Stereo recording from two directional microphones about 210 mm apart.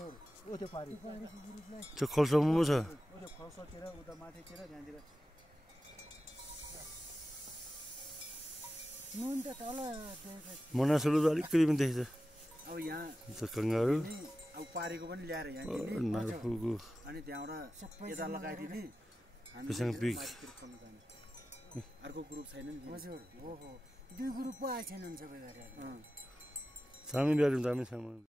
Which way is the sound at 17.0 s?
50° right (ahead or behind).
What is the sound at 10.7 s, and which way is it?
Speech, centre (ahead or behind).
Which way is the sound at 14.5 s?
50° right (ahead or behind).